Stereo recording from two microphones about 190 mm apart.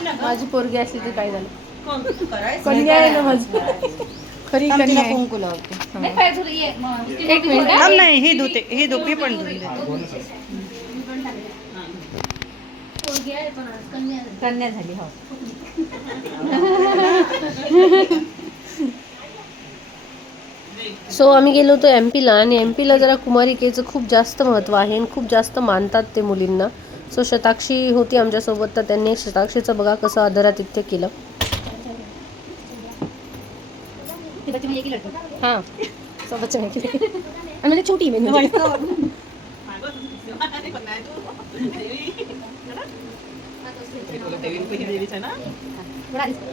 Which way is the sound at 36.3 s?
20° right (ahead or behind).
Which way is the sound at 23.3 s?
20° left (ahead or behind).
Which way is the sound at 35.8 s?
35° right (ahead or behind).